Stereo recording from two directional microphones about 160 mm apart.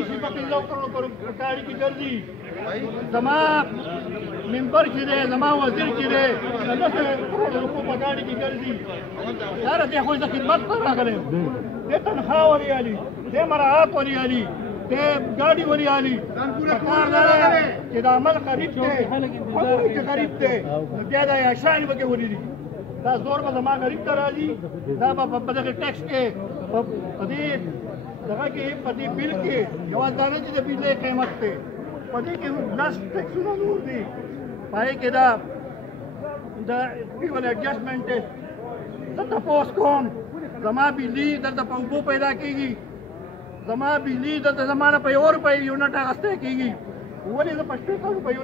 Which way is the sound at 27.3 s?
60° right (ahead or behind).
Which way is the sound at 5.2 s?
Centre (ahead or behind).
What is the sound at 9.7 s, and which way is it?
A man's voice, 5° right (ahead or behind).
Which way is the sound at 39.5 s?
Centre (ahead or behind).